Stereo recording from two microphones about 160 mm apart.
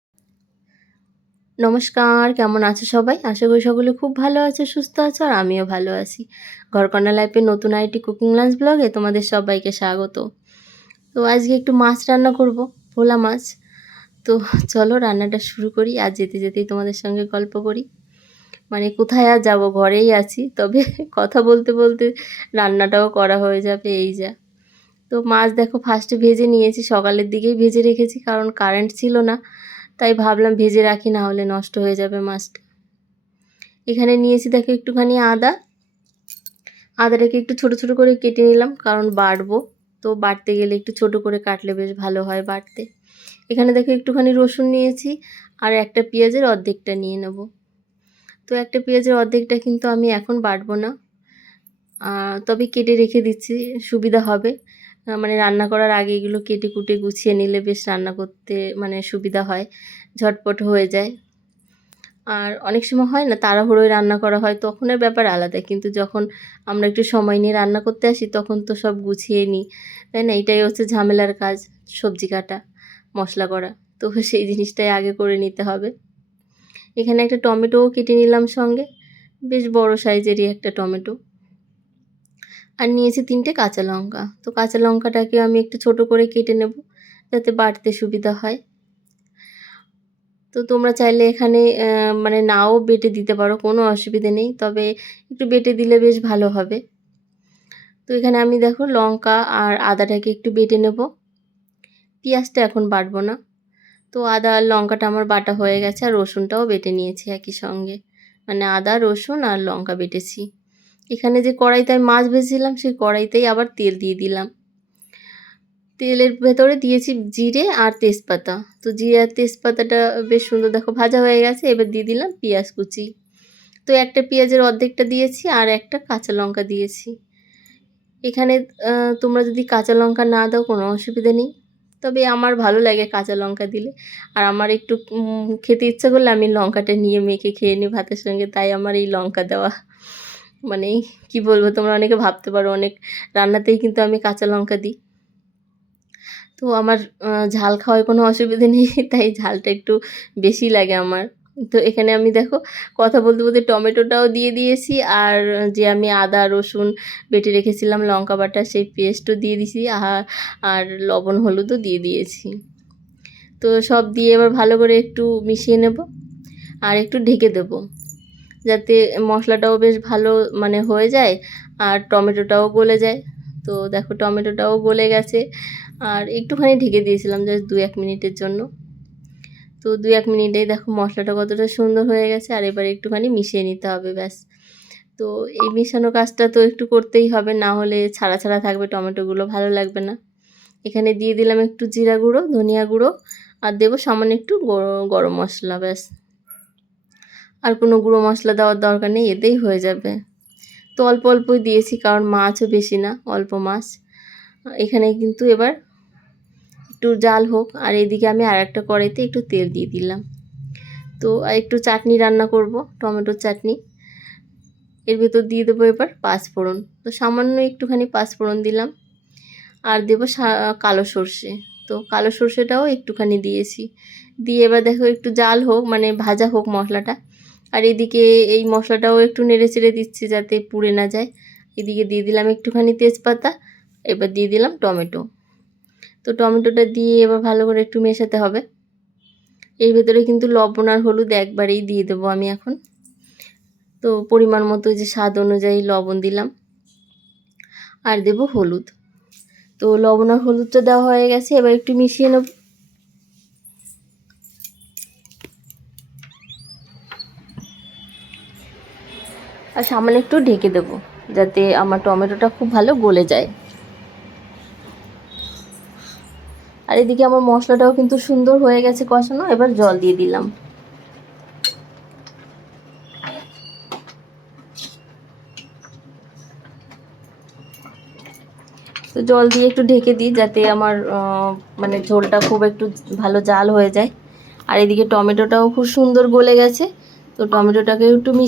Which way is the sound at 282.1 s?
5° left (ahead or behind).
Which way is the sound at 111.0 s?
20° right (ahead or behind).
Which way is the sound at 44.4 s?
10° right (ahead or behind).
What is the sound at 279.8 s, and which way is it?
Speech, 20° right (ahead or behind).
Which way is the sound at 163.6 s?
20° right (ahead or behind).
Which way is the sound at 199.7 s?
20° right (ahead or behind).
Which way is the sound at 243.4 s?
20° right (ahead or behind).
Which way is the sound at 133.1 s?
15° right (ahead or behind).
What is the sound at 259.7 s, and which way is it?
A woman's voice, 15° right (ahead or behind).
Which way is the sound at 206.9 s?
15° right (ahead or behind).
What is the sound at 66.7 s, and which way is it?
Speech, 15° right (ahead or behind).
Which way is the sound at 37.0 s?
15° right (ahead or behind).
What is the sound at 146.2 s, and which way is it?
A woman's voice, 20° right (ahead or behind).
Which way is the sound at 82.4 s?
20° right (ahead or behind).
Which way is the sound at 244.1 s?
15° right (ahead or behind).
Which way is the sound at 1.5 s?
15° right (ahead or behind).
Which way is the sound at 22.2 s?
20° right (ahead or behind).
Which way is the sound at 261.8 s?
Centre (ahead or behind).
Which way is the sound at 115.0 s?
20° right (ahead or behind).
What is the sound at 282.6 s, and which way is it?
Speech, 10° right (ahead or behind).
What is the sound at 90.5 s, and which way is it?
A woman's voice, 15° right (ahead or behind).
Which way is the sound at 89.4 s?
20° right (ahead or behind).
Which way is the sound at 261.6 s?
20° left (ahead or behind).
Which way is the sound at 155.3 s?
15° right (ahead or behind).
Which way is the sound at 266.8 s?
25° right (ahead or behind).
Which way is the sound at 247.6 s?
20° right (ahead or behind).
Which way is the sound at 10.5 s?
15° right (ahead or behind).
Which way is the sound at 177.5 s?
20° right (ahead or behind).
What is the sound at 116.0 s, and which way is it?
A woman's voice, 20° right (ahead or behind).